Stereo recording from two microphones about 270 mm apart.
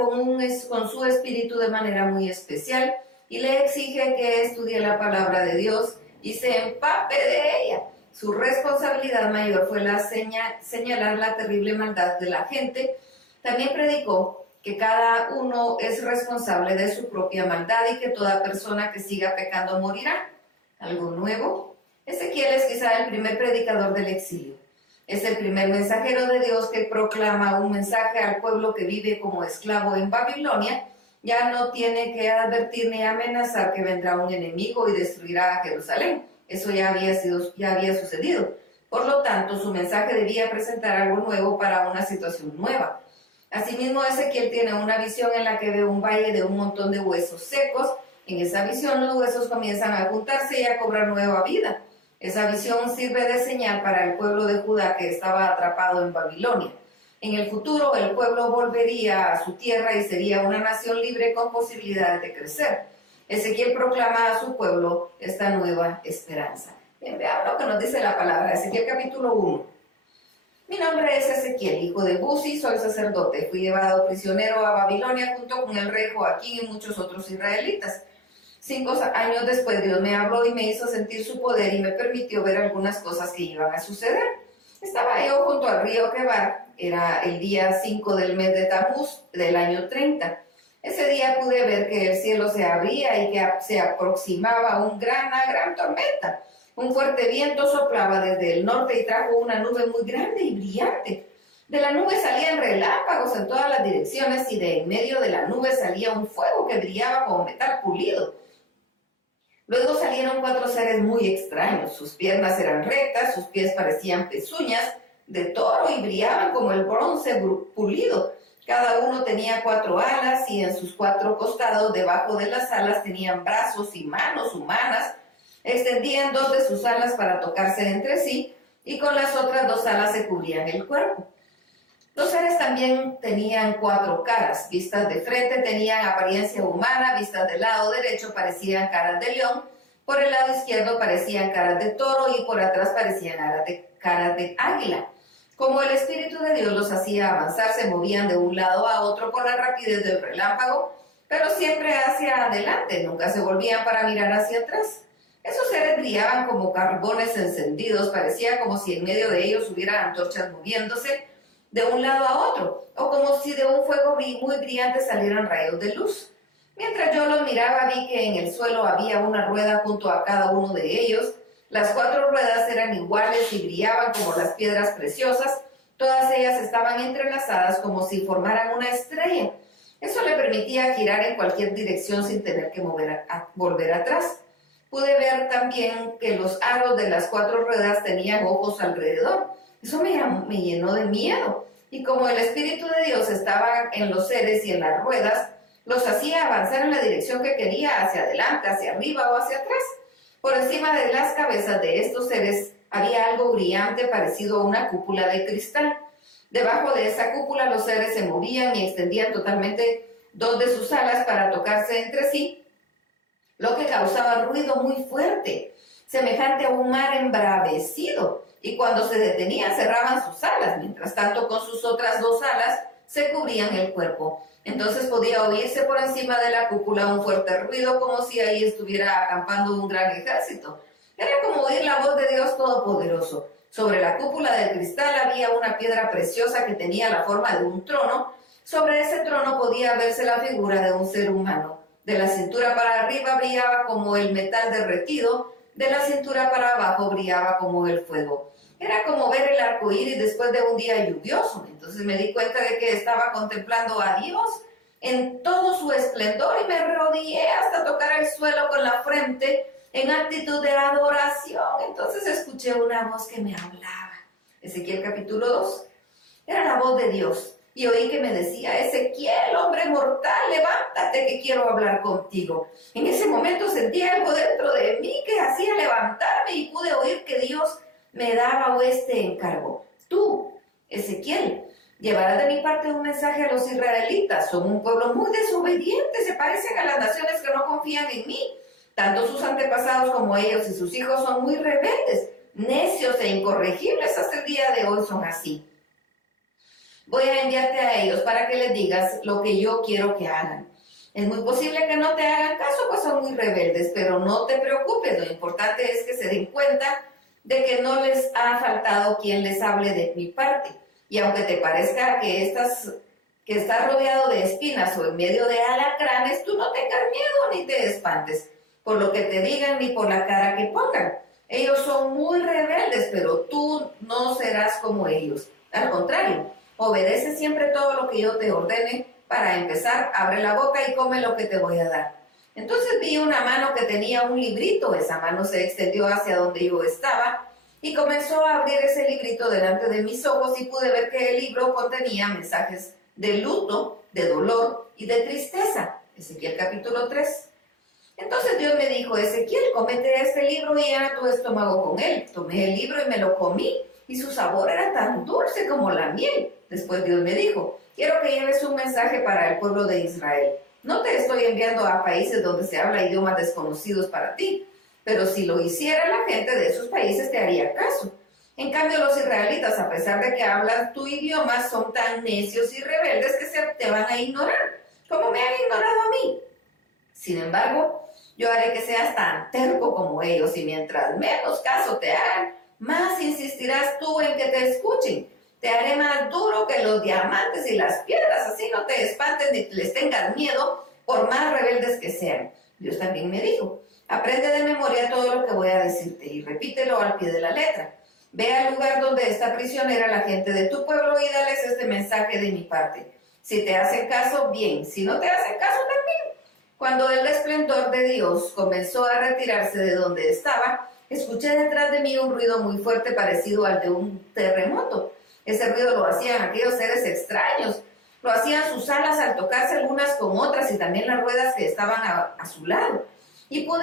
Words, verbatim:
con, un, con su espíritu de manera muy especial y le exige que estudie la palabra de Dios y se empape de ella. Su responsabilidad mayor fue la señal, señalar la terrible maldad de la gente. También predicó que cada uno es responsable de su propia maldad y que toda persona que siga pecando morirá. Algo nuevo. Ezequiel es quizá el primer predicador del exilio. Es el primer mensajero de Dios que proclama un mensaje al pueblo que vive como esclavo en Babilonia. Ya no tiene que advertir ni amenazar que vendrá un enemigo y destruirá a Jerusalén. Eso ya había, sido, ya había sucedido. Por lo tanto, su mensaje debía presentar algo nuevo para una situación nueva. Asimismo, Ezequiel tiene una visión en la que ve un valle de un montón de huesos secos. En esa visión, los huesos comienzan a juntarse y a cobrar nueva vida. Esa visión sirve de señal para el pueblo de Judá que estaba atrapado en Babilonia. En el futuro, el pueblo volvería a su tierra y sería una nación libre con posibilidades de crecer. Ezequiel proclama a su pueblo esta nueva esperanza. Bien, veamos lo que nos dice la palabra. Ezequiel capítulo uno. Mi nombre es Ezequiel, hijo de Buzi, soy sacerdote. Fui llevado prisionero a Babilonia junto con el rey Joaquín y muchos otros israelitas. Cinco años después Dios me habló y me hizo sentir su poder y me permitió ver algunas cosas que iban a suceder. Estaba yo junto al río Quebar, era el día cinco del mes de Tamuz del año treinta. Ese día pude ver que el cielo se abría y que se aproximaba un gran, una gran tormenta. Un fuerte viento soplaba desde el norte y trajo una nube muy grande y brillante. De la nube salían relámpagos en todas las direcciones y de en medio de la nube salía un fuego que brillaba como metal pulido. Luego salieron cuatro seres muy extraños. Sus piernas eran rectas, sus pies parecían pezuñas de toro y brillaban como el bronce pulido. Cada uno tenía cuatro alas y en sus cuatro costados, debajo de las alas, tenían brazos y manos humanas. Extendían dos de sus alas para tocarse entre sí y con las otras dos alas se cubrían el cuerpo. Los seres también tenían cuatro caras. Vistas de frente tenían apariencia humana, vistas del lado derecho parecían caras de león, por el lado izquierdo parecían caras de toro y por atrás parecían caras de, caras de águila. Como el Espíritu de Dios los hacía avanzar, se movían de un lado a otro con la rapidez del relámpago, pero siempre hacia adelante, nunca se volvían para mirar hacia atrás. Esos seres brillaban como carbones encendidos, parecía como si en medio de ellos hubiera antorchas moviéndose de un lado a otro, o como si de un fuego muy brillante salieran rayos de luz. Mientras yo los miraba, vi que en el suelo había una rueda junto a cada uno de ellos. Las cuatro ruedas eran iguales y brillaban como las piedras preciosas. Todas ellas estaban entrelazadas como si formaran una estrella. Eso le permitía girar en cualquier dirección sin tener que mover a, a, volver atrás. Pude ver también que los aros de las cuatro ruedas tenían ojos alrededor. Eso me, me llenó de miedo. Y como el Espíritu de Dios estaba en los seres y en las ruedas, los hacía avanzar en la dirección que quería, hacia adelante, hacia arriba o hacia atrás. Por encima de las cabezas de estos seres había algo brillante parecido a una cúpula de cristal. Debajo de esa cúpula los seres se movían y extendían totalmente dos de sus alas para tocarse entre sí lo que causaba ruido muy fuerte, semejante a un mar embravecido, y cuando se detenía cerraban sus alas, mientras tanto con sus otras dos alas se cubrían el cuerpo. Entonces podía oírse por encima de la cúpula un fuerte ruido, como si ahí estuviera acampando un gran ejército. Era como oír la voz de Dios Todopoderoso. Sobre la cúpula del cristal había una piedra preciosa que tenía la forma de un trono. Sobre ese trono podía verse la figura de un ser humano. De la cintura para arriba brillaba como el metal derretido, de la cintura para abajo brillaba como el fuego. Era como ver el arco iris después de un día lluvioso. Entonces me di cuenta de que estaba contemplando a Dios en todo su esplendor y me arrodillé hasta tocar el suelo con la frente en actitud de adoración. Entonces escuché una voz que me hablaba. Ezequiel capítulo dos. Era la voz de Dios. Y oí que me decía: Ezequiel, hombre mortal, levántate que quiero hablar contigo. En ese momento sentí algo dentro de mí que hacía levantarme y pude oír que Dios me daba este encargo. Tú, Ezequiel, llevarás de mi parte un mensaje a los israelitas. Son un pueblo muy desobediente, se parecen a las naciones que no confían en mí. Tanto sus antepasados como ellos y sus hijos son muy rebeldes, necios e incorregibles. Hasta el día de hoy son así. Voy a enviarte a ellos para que les digas lo que yo quiero que hagan. Es muy posible que no te hagan caso, pues son muy rebeldes, pero no te preocupes. Lo importante es que se den cuenta de que no les ha faltado quien les hable de mi parte. Y aunque te parezca que estás, que estás rodeado de espinas o en medio de alacranes, tú no tengas miedo ni te espantes por lo que te digan ni por la cara que pongan. Ellos son muy rebeldes, pero tú no serás como ellos. Al contrario, obedece siempre todo lo que yo te ordene. Para empezar, abre la boca y come lo que te voy a dar. Entonces vi una mano que tenía un librito. Esa mano se extendió hacia donde yo estaba y comenzó a abrir ese librito delante de mis ojos y pude ver que el libro contenía mensajes de luto, de dolor y de tristeza. Ezequiel capítulo tres. Entonces Dios me dijo: Ezequiel, cómete este libro y llena tu estómago con él. Tomé el libro y me lo comí y su sabor era tan dulce como la miel. Después Dios me dijo: quiero que lleves un mensaje para el pueblo de Israel. No te estoy enviando a países donde se habla idiomas desconocidos para ti, pero si lo hiciera la gente de esos países te haría caso. En cambio, los israelitas, a pesar de que hablan tu idioma, son tan necios y rebeldes que se te van a ignorar, como me han ignorado a mí. Sin embargo, yo haré que seas tan terco como ellos, y mientras menos caso te hagan, más insistirás tú en que te escuchen. Te haré más duro que los diamantes y las piedras, así no te espantes ni les tengas miedo, por más rebeldes que sean. Dios también me dijo: aprende de memoria todo lo que voy a decirte y repítelo al pie de la letra. Ve al lugar donde está prisionera la gente de tu pueblo y dales este mensaje de mi parte. Si te hacen caso, bien. Si no te hacen caso, también. Cuando el esplendor de Dios comenzó a retirarse de donde estaba, escuché detrás de mí un ruido muy fuerte parecido al de un terremoto. Ese ruido lo hacían aquellos seres extraños. Lo hacían sus alas al tocarse algunas con otras y también las ruedas que estaban a, a su lado. Y pude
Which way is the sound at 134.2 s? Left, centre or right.
Centre.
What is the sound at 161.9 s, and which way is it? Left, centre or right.
A woman's voice, centre.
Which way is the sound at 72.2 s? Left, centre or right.
Centre.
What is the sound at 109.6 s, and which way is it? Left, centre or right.
A woman's voice, centre.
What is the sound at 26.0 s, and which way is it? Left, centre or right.
A woman's voice, centre.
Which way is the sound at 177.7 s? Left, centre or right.
Centre.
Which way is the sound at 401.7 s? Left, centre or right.
Centre.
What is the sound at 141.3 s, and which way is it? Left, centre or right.
A woman's voice, centre.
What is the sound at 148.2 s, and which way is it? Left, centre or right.
A woman's voice, centre.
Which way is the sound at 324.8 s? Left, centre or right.
Centre.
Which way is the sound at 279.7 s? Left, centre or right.
Left.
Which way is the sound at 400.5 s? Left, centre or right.
Centre.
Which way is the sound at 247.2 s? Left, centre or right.
Centre.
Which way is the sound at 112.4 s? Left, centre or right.
Centre.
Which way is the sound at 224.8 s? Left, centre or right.
Centre.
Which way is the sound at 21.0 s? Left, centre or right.
Centre.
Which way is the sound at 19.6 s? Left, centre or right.
Centre.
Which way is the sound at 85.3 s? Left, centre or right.
Centre.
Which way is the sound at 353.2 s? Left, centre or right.
Centre.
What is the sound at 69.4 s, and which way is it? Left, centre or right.
Speech, left.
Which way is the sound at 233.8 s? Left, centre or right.
Centre.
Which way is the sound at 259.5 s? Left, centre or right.
Centre.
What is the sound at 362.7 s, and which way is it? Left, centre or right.
A woman's voice, centre.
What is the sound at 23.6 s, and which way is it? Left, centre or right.
A woman's voice, centre.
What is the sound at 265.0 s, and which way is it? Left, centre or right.
A woman's voice, centre.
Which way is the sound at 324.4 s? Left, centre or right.
Centre.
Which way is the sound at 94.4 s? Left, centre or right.
Centre.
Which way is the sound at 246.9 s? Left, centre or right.
Centre.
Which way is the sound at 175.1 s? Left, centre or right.
Centre.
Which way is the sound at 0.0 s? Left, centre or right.
Centre.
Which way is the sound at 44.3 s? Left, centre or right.
Centre.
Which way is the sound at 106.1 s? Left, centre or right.
Centre.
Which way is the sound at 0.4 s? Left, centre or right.
Centre.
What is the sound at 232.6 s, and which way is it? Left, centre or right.
Speech, left.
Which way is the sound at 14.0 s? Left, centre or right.
Left.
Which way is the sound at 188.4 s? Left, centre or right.
Left.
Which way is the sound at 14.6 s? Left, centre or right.
Centre.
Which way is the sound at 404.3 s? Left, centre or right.
Left.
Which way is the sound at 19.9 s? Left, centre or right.
Centre.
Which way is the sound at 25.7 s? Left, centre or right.
Centre.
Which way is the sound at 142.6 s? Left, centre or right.
Centre.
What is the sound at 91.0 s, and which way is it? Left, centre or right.
A woman's voice, centre.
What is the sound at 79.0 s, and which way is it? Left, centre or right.
A woman's voice, centre.